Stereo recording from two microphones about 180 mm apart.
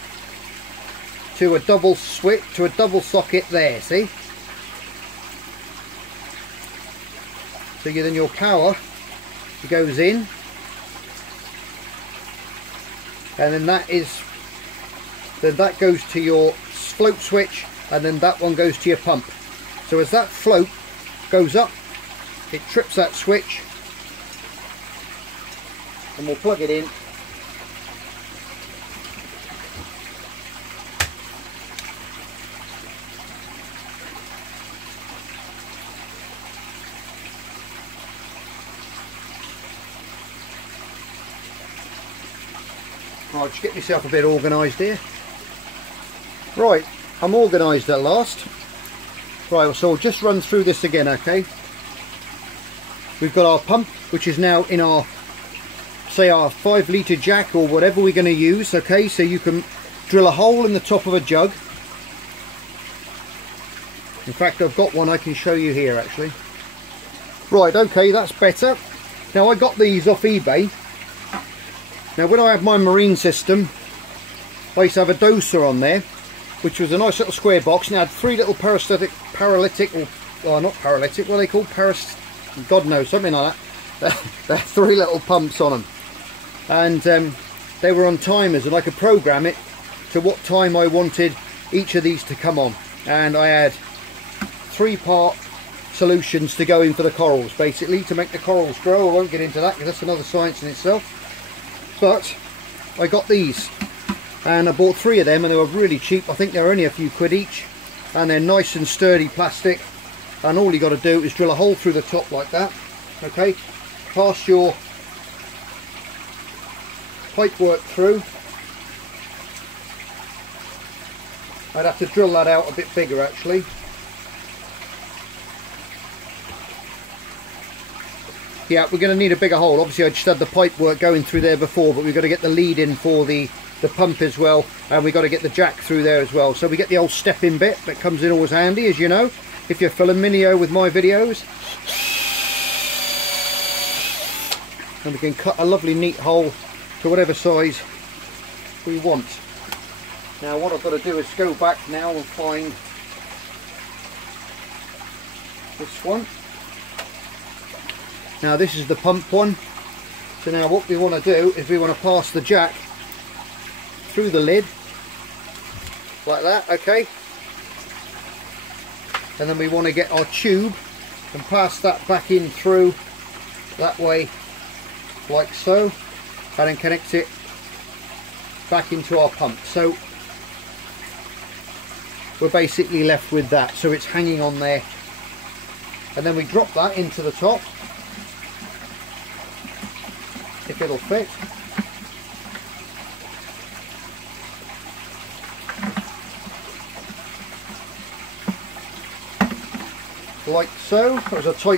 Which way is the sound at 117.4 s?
60° left (ahead or behind).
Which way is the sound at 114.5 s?
60° left (ahead or behind).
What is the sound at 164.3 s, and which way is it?
Speech, 45° left (ahead or behind).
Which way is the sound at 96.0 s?
45° left (ahead or behind).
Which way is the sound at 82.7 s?
45° left (ahead or behind).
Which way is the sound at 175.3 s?
55° left (ahead or behind).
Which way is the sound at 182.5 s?
50° left (ahead or behind).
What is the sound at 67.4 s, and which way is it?
Speech, 20° left (ahead or behind).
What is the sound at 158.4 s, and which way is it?
Speech, 45° left (ahead or behind).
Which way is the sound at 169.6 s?
60° left (ahead or behind).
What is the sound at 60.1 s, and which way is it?
Speech, 40° left (ahead or behind).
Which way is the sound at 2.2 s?
55° left (ahead or behind).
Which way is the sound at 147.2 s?
55° left (ahead or behind).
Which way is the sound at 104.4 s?
55° left (ahead or behind).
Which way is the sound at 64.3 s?
55° left (ahead or behind).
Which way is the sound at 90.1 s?
55° left (ahead or behind).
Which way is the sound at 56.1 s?
45° left (ahead or behind).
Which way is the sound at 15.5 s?
60° left (ahead or behind).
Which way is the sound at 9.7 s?
55° left (ahead or behind).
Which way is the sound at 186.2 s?
50° left (ahead or behind).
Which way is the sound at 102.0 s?
55° left (ahead or behind).